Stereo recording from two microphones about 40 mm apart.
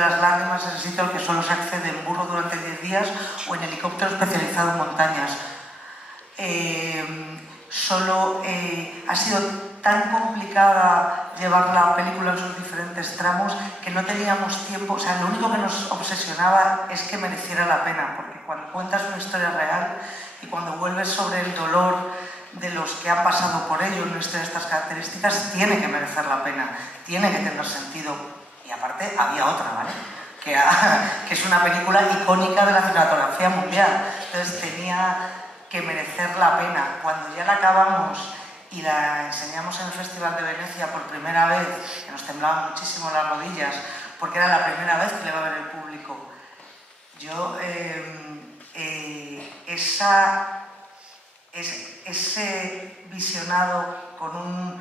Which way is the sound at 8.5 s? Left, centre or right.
Right.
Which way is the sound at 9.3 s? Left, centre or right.
Right.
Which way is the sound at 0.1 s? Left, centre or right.
Right.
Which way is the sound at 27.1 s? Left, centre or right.
Right.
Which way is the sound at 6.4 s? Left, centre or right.
Right.